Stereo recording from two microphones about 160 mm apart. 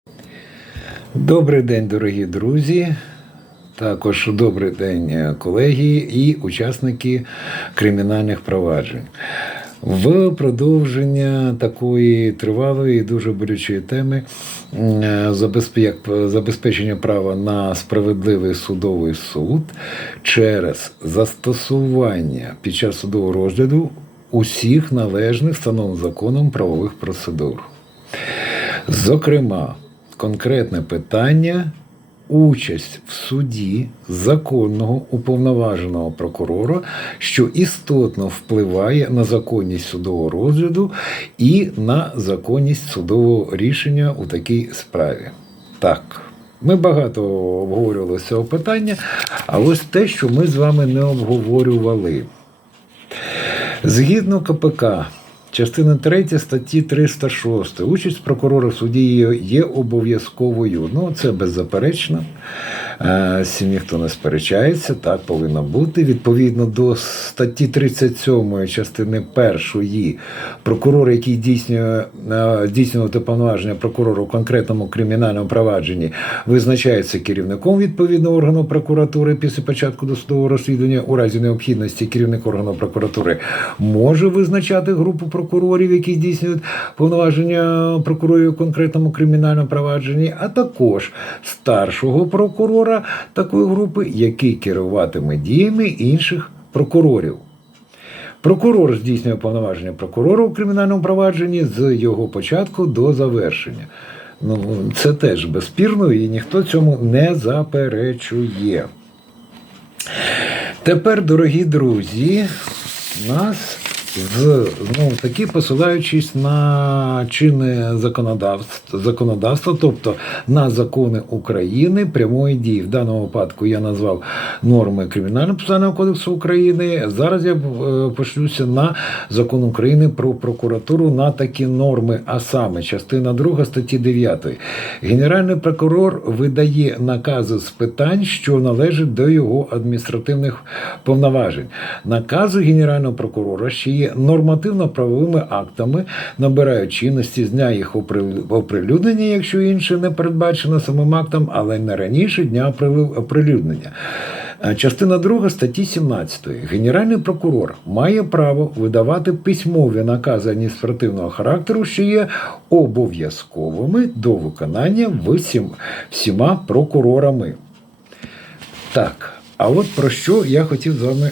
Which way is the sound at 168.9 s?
5° left (ahead or behind).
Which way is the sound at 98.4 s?
5° left (ahead or behind).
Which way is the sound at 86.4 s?
10° left (ahead or behind).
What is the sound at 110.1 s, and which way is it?
Speech, 5° left (ahead or behind).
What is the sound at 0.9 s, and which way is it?
Speech, 5° left (ahead or behind).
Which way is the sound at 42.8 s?
5° left (ahead or behind).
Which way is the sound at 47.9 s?
5° left (ahead or behind).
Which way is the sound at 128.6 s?
5° left (ahead or behind).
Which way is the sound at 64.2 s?
Centre (ahead or behind).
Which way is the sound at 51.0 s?
20° right (ahead or behind).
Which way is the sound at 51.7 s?
Centre (ahead or behind).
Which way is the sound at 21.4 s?
5° left (ahead or behind).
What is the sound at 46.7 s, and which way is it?
Speech, 5° right (ahead or behind).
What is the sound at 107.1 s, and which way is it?
Speech, 10° left (ahead or behind).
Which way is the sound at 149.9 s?
5° left (ahead or behind).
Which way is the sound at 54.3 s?
10° left (ahead or behind).